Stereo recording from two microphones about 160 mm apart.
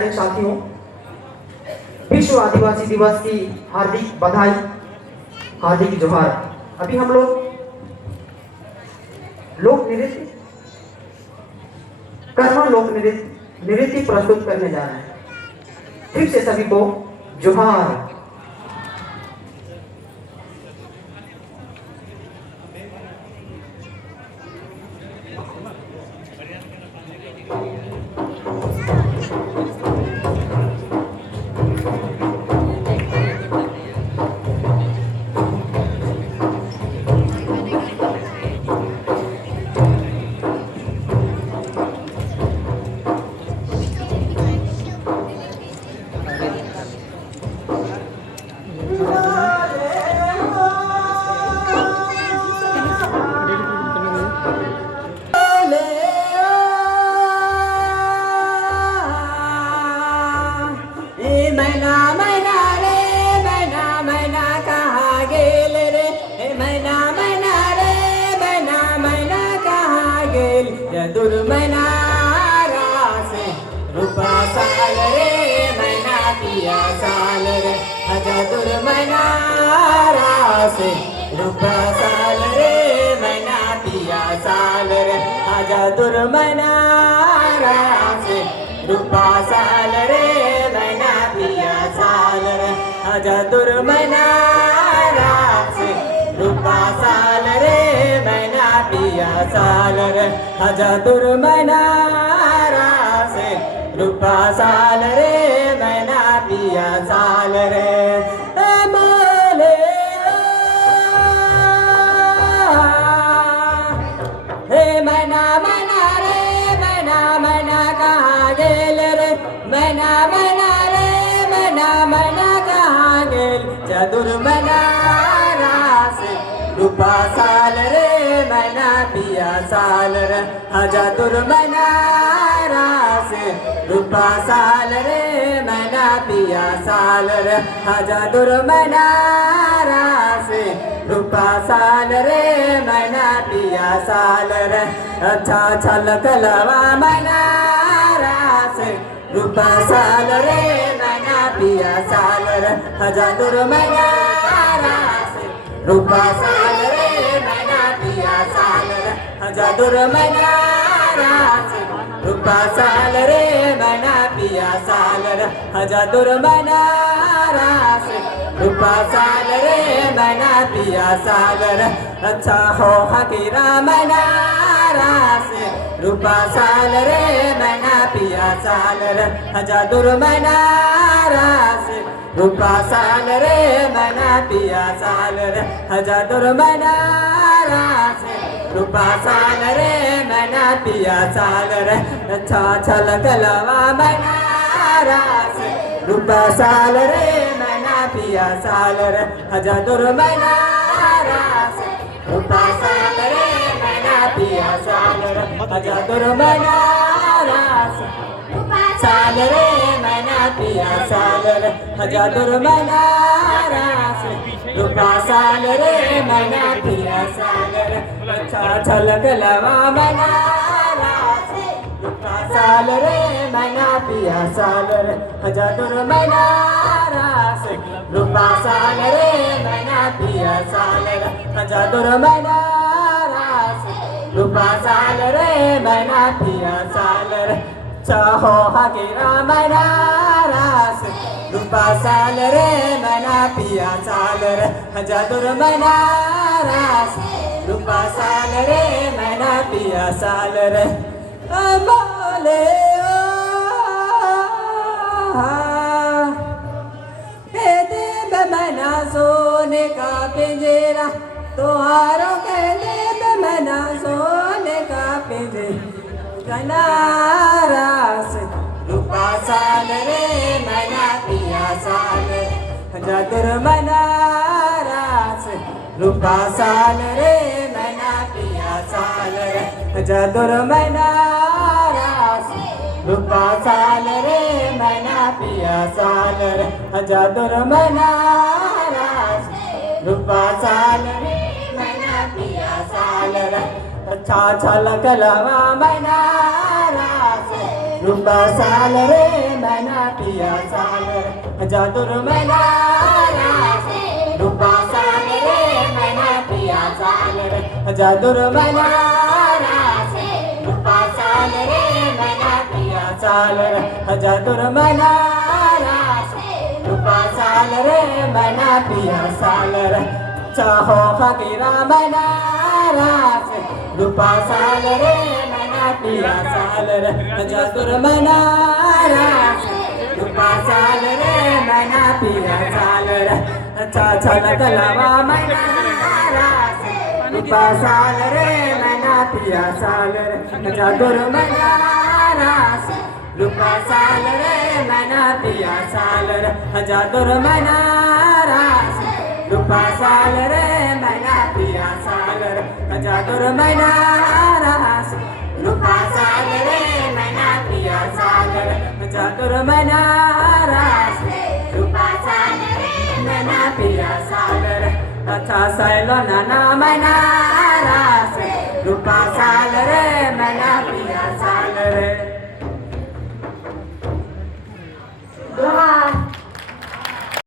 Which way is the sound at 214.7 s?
35° left (ahead or behind).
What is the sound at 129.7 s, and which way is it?
Music, 30° left (ahead or behind).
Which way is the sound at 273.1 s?
20° left (ahead or behind).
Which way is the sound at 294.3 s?
30° left (ahead or behind).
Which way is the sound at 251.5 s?
25° left (ahead or behind).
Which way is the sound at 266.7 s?
25° left (ahead or behind).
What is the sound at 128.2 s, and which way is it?
Singing, 30° left (ahead or behind).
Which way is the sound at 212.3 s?
40° left (ahead or behind).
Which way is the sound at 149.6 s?
35° left (ahead or behind).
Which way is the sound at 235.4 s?
30° left (ahead or behind).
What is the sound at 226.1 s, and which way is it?
Music, 30° left (ahead or behind).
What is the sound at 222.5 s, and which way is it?
Music, 35° left (ahead or behind).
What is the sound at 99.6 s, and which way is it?
Music, 35° left (ahead or behind).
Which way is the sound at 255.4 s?
25° left (ahead or behind).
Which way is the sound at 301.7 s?
30° left (ahead or behind).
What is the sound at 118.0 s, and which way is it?
Music, 35° left (ahead or behind).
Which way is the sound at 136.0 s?
30° left (ahead or behind).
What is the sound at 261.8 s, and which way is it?
Music, 25° left (ahead or behind).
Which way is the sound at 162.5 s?
35° left (ahead or behind).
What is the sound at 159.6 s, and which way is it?
Music, 35° left (ahead or behind).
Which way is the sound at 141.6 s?
30° left (ahead or behind).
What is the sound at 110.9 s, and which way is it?
Music, 35° left (ahead or behind).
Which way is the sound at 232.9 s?
25° left (ahead or behind).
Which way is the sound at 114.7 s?
35° left (ahead or behind).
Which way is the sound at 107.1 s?
35° left (ahead or behind).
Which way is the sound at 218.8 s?
35° left (ahead or behind).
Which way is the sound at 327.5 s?
35° left (ahead or behind).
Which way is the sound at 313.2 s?
25° left (ahead or behind).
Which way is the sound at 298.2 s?
30° left (ahead or behind).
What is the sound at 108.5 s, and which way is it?
Music, 35° left (ahead or behind).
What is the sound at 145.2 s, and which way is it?
Music, 30° left (ahead or behind).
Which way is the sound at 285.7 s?
30° left (ahead or behind).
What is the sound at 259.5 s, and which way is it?
Chant, 25° left (ahead or behind).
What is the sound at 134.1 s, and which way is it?
Music, 30° left (ahead or behind).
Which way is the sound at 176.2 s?
35° left (ahead or behind).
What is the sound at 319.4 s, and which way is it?
Music, 25° left (ahead or behind).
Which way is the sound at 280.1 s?
20° left (ahead or behind).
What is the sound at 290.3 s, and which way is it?
Music, 25° left (ahead or behind).